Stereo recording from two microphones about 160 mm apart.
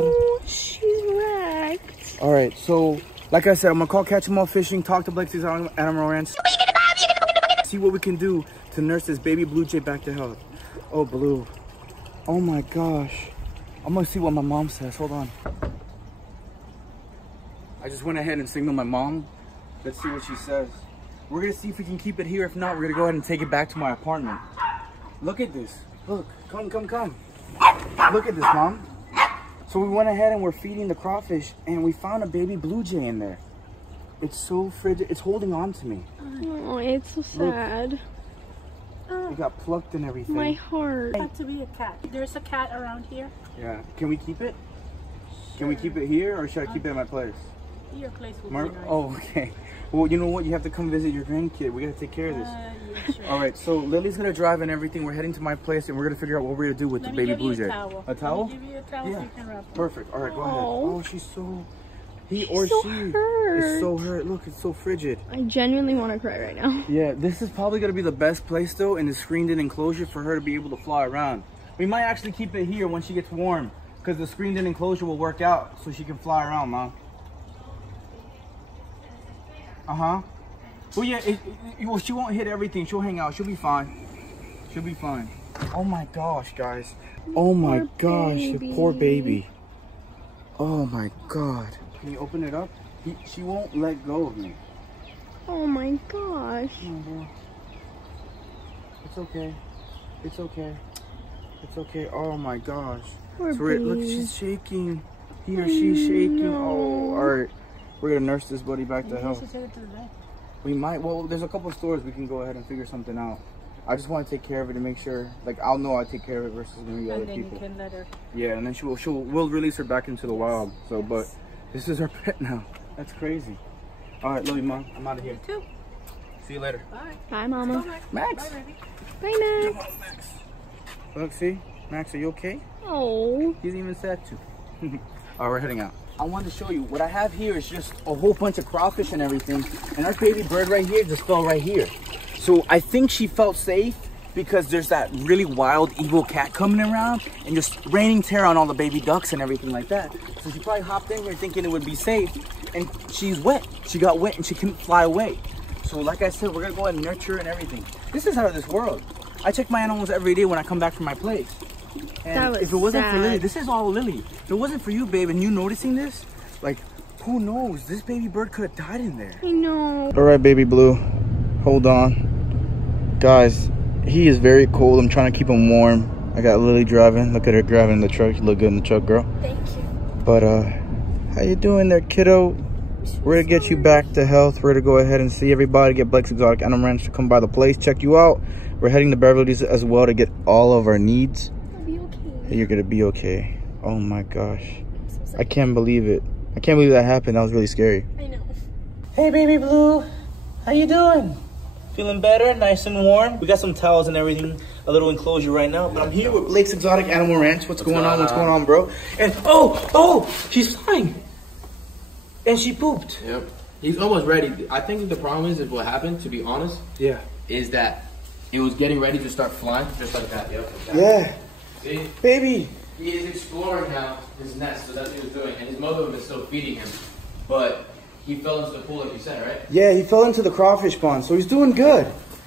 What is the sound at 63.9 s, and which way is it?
A woman's voice, 5° right (ahead or behind).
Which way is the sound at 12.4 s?
20° right (ahead or behind).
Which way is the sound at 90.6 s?
25° right (ahead or behind).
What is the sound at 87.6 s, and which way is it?
Speech, 40° right (ahead or behind).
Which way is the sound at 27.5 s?
10° right (ahead or behind).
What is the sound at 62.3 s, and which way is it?
A woman's voice, 10° right (ahead or behind).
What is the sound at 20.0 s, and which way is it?
Speech, 15° left (ahead or behind).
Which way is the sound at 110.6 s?
20° right (ahead or behind).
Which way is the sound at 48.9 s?
20° right (ahead or behind).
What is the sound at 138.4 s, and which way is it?
Speech, 15° left (ahead or behind).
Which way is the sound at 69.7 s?
10° right (ahead or behind).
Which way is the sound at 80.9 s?
Centre (ahead or behind).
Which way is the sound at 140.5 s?
20° left (ahead or behind).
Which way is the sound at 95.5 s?
15° right (ahead or behind).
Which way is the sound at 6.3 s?
Centre (ahead or behind).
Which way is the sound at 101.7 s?
15° right (ahead or behind).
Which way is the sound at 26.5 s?
Centre (ahead or behind).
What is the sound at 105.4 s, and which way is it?
Speech, 15° right (ahead or behind).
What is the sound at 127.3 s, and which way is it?
Speech, 15° right (ahead or behind).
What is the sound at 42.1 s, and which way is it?
A woman's voice, centre (ahead or behind).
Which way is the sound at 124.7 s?
Centre (ahead or behind).